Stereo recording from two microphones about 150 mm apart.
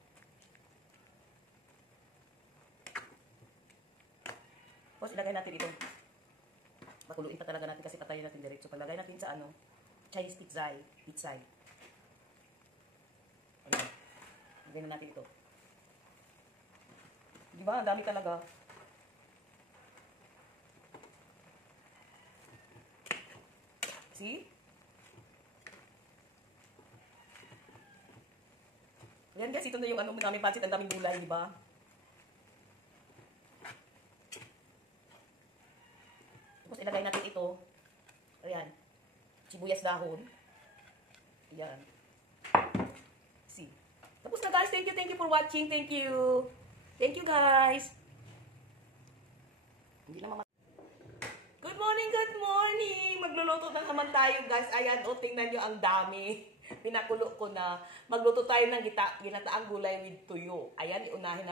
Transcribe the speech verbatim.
Tapos ilagay natin ito. Pakuluin pa talaga natin kasi patayin natin diretso. Paglagay natin sa ano, Chinese pizzai, pizzai. Ayan. Lagay na natin ito. Di ba? Ang dami talaga. See? Ayan guys, ito na yung ano, daming pancit, ang daming gulay, di ba? Tapos ilagay natin ito. Ayan. Sibuyas dahon. Ayan. See. Tapos na guys, thank you, thank you for watching. Thank you. Thank you guys. Hindi na mama. Good morning, good morning. Magluluto na naman tayo guys. Ayan, o tingnan nyo ang dami. Pinakulo ko na. Magluto tayo ng gita, ginataang gulay with tuyo. Ayan, iunahin na.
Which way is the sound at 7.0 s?
30° right (ahead or behind).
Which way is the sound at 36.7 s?
30° right (ahead or behind).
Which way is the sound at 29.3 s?
35° right (ahead or behind).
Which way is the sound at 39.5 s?
35° right (ahead or behind).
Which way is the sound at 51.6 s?
35° right (ahead or behind).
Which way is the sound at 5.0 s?
30° right (ahead or behind).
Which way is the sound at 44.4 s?
35° right (ahead or behind).